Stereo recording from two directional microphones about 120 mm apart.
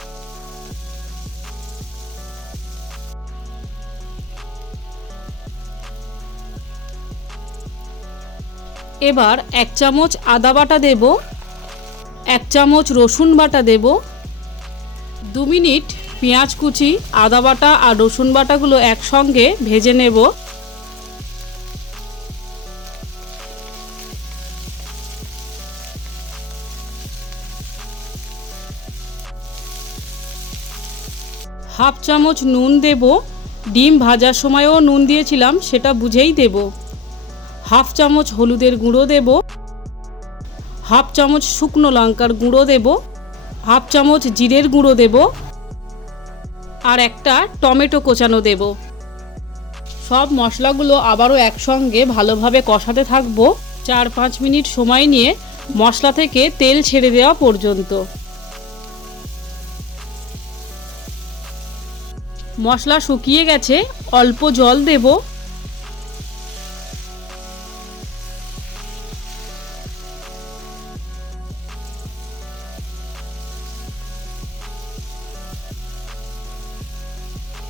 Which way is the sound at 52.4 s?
50° left (ahead or behind).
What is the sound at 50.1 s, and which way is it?
Speech, 50° left (ahead or behind).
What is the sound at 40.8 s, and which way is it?
Speech, 60° left (ahead or behind).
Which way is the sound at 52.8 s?
65° left (ahead or behind).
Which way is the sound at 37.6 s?
60° left (ahead or behind).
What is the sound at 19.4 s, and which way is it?
Speech, 60° left (ahead or behind).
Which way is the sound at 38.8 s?
60° left (ahead or behind).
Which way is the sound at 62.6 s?
35° left (ahead or behind).